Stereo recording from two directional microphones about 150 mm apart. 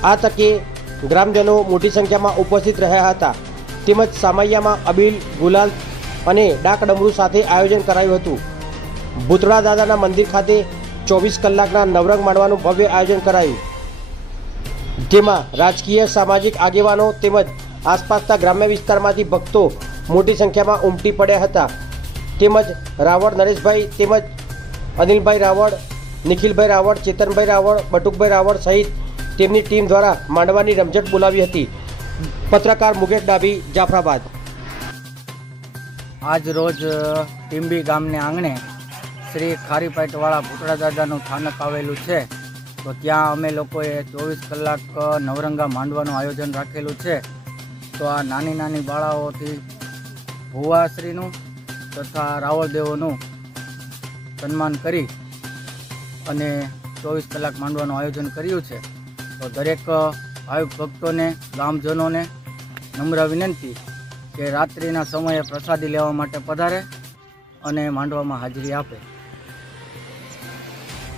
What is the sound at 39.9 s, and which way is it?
Speech, 20° left (ahead or behind).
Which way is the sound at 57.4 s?
25° left (ahead or behind).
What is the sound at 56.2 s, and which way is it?
Speech, 20° left (ahead or behind).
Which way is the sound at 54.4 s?
20° left (ahead or behind).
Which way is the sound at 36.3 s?
25° left (ahead or behind).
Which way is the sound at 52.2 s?
25° left (ahead or behind).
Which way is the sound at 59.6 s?
25° left (ahead or behind).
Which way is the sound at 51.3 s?
Centre (ahead or behind).